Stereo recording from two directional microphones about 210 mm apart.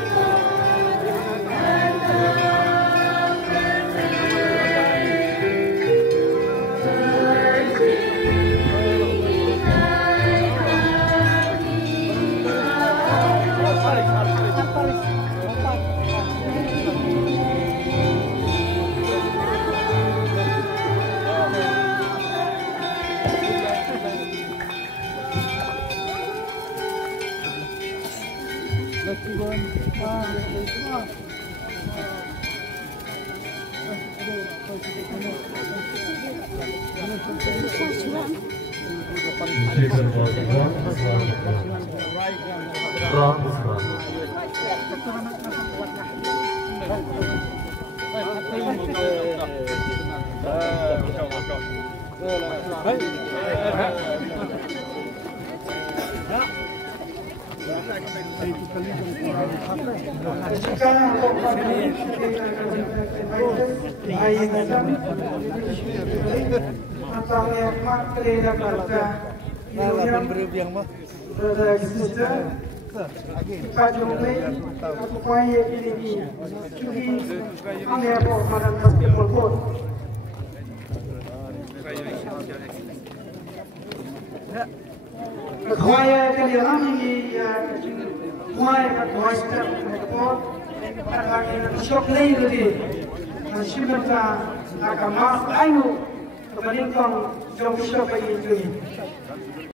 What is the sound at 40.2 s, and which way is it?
Speech, 55° left (ahead or behind).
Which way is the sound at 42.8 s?
5° right (ahead or behind).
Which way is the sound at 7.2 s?
55° right (ahead or behind).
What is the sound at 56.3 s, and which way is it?
Train, 35° left (ahead or behind).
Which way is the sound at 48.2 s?
5° right (ahead or behind).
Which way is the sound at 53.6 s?
5° left (ahead or behind).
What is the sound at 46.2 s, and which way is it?
Church bell, 15° right (ahead or behind).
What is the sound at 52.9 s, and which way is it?
Speech, 30° left (ahead or behind).